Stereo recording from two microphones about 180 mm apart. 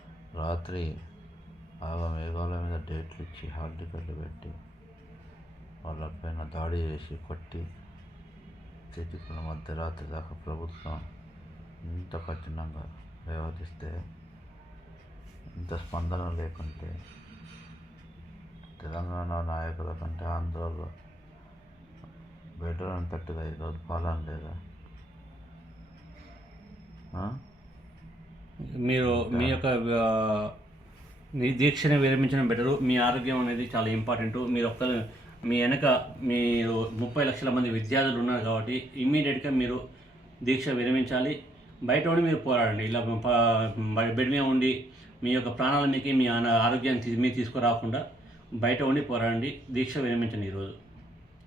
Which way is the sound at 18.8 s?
25° left (ahead or behind).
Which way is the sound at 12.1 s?
25° left (ahead or behind).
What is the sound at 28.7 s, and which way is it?
Speech, 30° right (ahead or behind).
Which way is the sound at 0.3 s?
30° left (ahead or behind).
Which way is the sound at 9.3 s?
25° left (ahead or behind).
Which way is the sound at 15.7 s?
25° left (ahead or behind).